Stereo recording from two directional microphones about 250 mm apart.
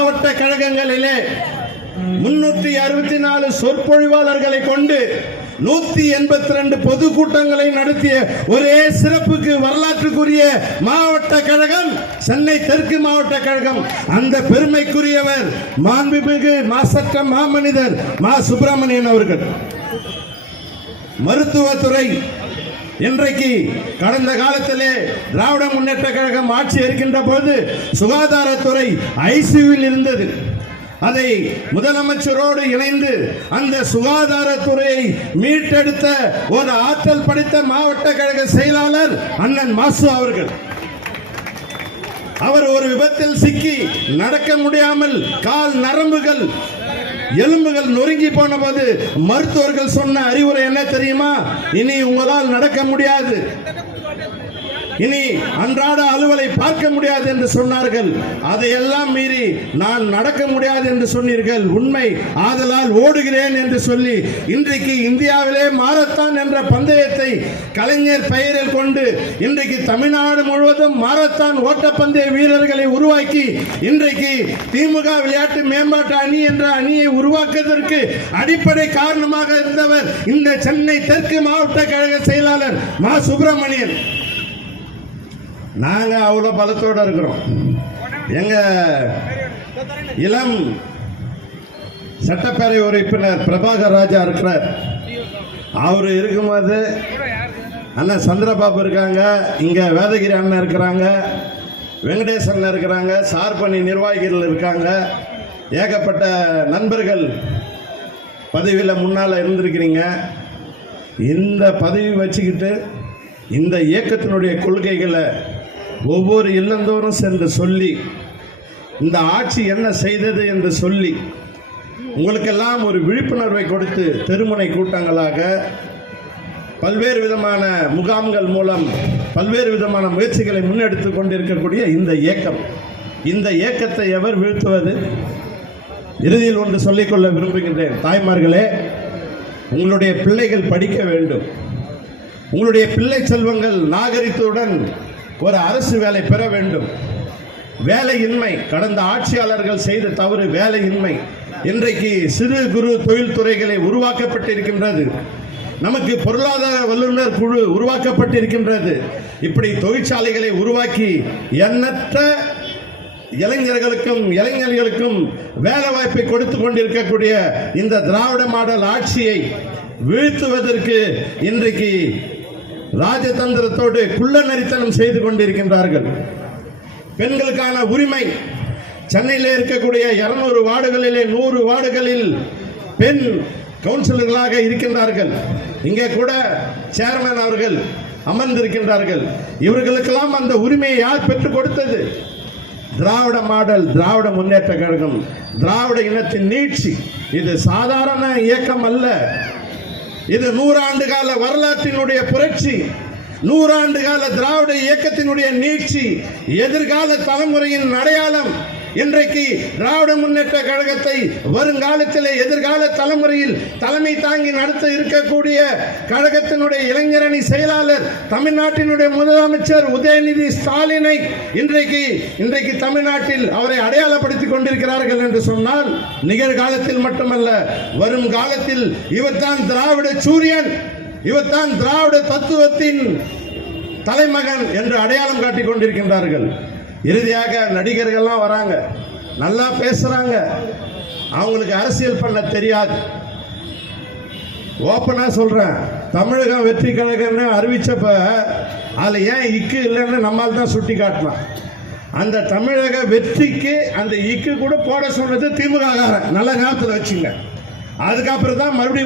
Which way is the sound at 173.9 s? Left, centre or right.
Right.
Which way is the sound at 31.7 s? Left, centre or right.
Right.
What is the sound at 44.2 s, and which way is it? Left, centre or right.
A man's voice, right.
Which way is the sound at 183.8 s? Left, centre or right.
Right.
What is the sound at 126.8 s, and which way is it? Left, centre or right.
A man's voice, right.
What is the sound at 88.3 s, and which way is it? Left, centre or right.
A man's voice, right.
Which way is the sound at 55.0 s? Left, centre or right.
Right.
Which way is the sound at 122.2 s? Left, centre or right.
Right.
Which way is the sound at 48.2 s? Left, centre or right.
Right.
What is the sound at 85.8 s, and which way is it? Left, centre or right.
A man's voice, right.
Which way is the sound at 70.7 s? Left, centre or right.
Right.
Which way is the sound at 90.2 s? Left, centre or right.
Right.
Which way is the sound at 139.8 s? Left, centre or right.
Right.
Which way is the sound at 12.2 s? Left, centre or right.
Right.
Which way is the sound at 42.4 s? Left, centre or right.
Right.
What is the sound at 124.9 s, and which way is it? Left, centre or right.
A man's voice, right.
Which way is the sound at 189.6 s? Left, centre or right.
Right.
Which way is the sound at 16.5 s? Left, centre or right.
Right.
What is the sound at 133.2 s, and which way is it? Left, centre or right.
A man's voice, right.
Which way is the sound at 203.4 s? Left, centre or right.
Right.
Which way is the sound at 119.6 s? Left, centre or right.
Right.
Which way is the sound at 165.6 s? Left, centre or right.
Right.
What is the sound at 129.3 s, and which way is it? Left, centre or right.
A man's voice, right.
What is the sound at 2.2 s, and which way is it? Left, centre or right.
A man's voice, right.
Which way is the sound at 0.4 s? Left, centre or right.
Right.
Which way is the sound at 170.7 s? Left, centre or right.
Right.